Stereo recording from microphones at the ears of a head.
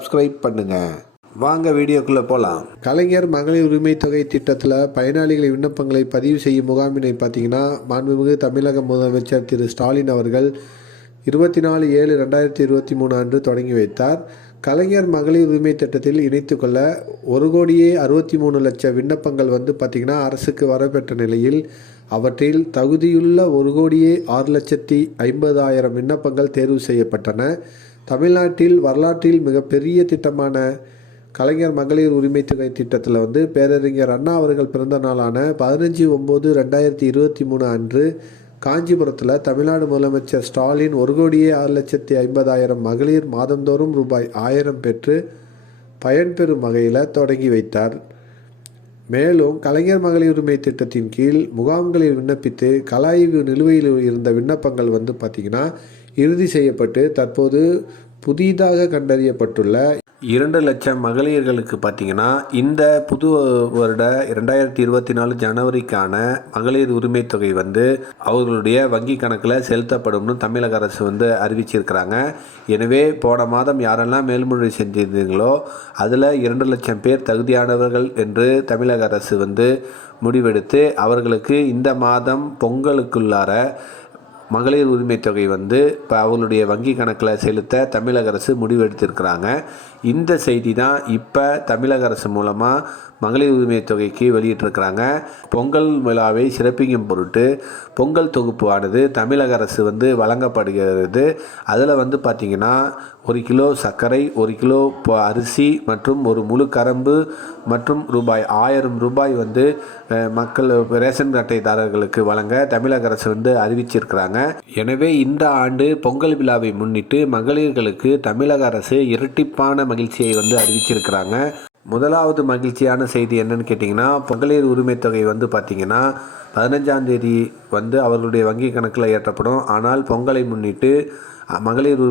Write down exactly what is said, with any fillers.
Subscribe பண்ணுங்க. வாங்க வீடியோக்குள்ள போகலாம். கலைஞர் மகளிர் உரிமை தொகை திட்டத்தில் பயனாளிகள் விண்ணப்பங்களை பதிவு செய்யும் முகாமினை பார்த்தீங்கன்னா மாண்புமிகு தமிழக முதலமைச்சர் திரு ஸ்டாலின் அவர்கள் இருபத்தி நாலு ஏழு ரெண்டாயிரத்தி இருபத்தி மூணு அன்று தொடங்கி வைத்தார். கலைஞர் மகளிர் உரிமை திட்டத்தில் இணைத்து கொள்ள ஒரு கோடியே அறுபத்தி மூணு லட்சம் விண்ணப்பங்கள் வந்து பார்த்திங்கன்னா அரசுக்கு வரப்பெற்ற நிலையில் அவற்றில் தகுதியுள்ள ஒரு கோடியே ஆறு லட்சத்தி ஐம்பதாயிரம் விண்ணப்பங்கள் தேர்வு செய்யப்பட்டன. தமிழ்நாட்டில் வரலாற்றில் மிகப்பெரிய திட்டமான கலைஞர் மகளிர் உரிமை தொகை திட்டத்தில் வந்து பேரறிஞர் அண்ணா அவர்கள் பிறந்த நாளான பதினஞ்சு ஒம்பது ரெண்டாயிரத்தி இருபத்தி மூணு அன்று காஞ்சிபுரத்தில் தமிழ்நாடு முதலமைச்சர் ஸ்டாலின் ஒரு கோடியே ஆறு லட்சத்தி ஐம்பதாயிரம் மகளிர் மாதந்தோறும் ரூபாய் ஆயிரம் பெற்று பயன்பெறும் வகையில் தொடங்கி வைத்தார். மேலும் கலைஞர் மகளிர் உரிமை திட்டத்தின் கீழ் முகாம்களில் விண்ணப்பித்து கலாய்வு நிலுவையில் இருந்த விண்ணப்பங்கள் வந்து பார்த்திங்கன்னா இறுதி செய்யப்பட்டு தற்போது புதிதாக கண்டறியப்பட்டுள்ள இரண்டு லட்சம் மகளிர்களுக்கு பார்த்திங்கன்னா இந்த புது வருட இரண்டாயிரத்தி இருபத்தி நாலு ஜனவரிக்கான மகளிர் உரிமை தொகை வந்து அவர்களுடைய வங்கி கணக்கில் செலுத்தப்படும்னு தமிழக அரசு வந்து அறிவிச்சிருக்கிறாங்க. எனவே போன மாதம் யாரெல்லாம் மேல்முறையீடு செஞ்சிருந்தீங்களோ அதில் இரண்டு லட்சம் பேர் தகுதியானவர்கள் என்று தமிழக அரசு வந்து முடிவெடுத்து அவர்களுக்கு இந்த மாதம் பொங்கலுக்குள்ளார மகளிர் உரிமை தொகை வந்து இப்போ அவங்களுடைய வங்கி கணக்கில் செலுத்த தமிழக அரசு முடிவெடுத்திருக்கிறாங்க. இந்த செய்தி தான் இப்போ தமிழக அரசு மூலமாக மகளிர் உரிமை தொகைக்கு வெளியிட்டிருக்கிறாங்க. பொங்கல் விழாவை சிறப்பிக்கும் பொருட்டு பொங்கல் தொகுப்பு ஆனது தமிழக அரசு வந்து வழங்கப்படுகிறது. அதில் வந்து பார்த்திங்கன்னா ஒரு கிலோ சர்க்கரை, ஒரு கிலோ அரிசி மற்றும் ஒரு முழு கரும்பு மற்றும் ரூபாய் ஆயிரம் ரூபாய் வந்து மக்கள் ரேஷன் அட்டைதாரர்களுக்கு வழங்க தமிழக அரசு வந்து அறிவிச்சிருக்கிறாங்க. எனவே இந்த ஆண்டு பொங்கல் விழாவை முன்னிட்டு மகளிர்களுக்கு தமிழக அரசு இரட்டிப்பான மகிழ்ச்சியை வந்து அறிவிச்சிருக்கிறாங்க. முதலாவது மகிழ்ச்சியான செய்தி என்னன்னு கேட்டிங்கன்னா, மகளிர் உரிமை தொகை வந்து பார்த்திங்கன்னா பதினஞ்சாம் தேதி வந்து அவர்களுடைய வங்கி கணக்கில் ஏற்றப்படும். ஆனால் பொங்கலை முன்னிட்டு மகளிர்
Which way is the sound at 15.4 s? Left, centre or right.
Left.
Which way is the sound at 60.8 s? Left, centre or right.
Left.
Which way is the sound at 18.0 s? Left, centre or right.
Left.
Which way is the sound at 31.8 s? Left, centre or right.
Left.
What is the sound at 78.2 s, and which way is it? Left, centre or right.
Speech, left.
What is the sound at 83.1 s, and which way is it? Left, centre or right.
Speech, left.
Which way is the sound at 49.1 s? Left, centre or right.
Left.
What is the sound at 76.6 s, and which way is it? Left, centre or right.
Speech, left.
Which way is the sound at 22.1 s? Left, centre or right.
Left.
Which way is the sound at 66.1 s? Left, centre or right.
Left.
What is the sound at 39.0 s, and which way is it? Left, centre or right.
A man's voice, left.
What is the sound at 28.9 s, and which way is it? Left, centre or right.
A man's voice, left.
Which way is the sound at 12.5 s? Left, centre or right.
Left.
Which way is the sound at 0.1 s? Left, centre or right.
Left.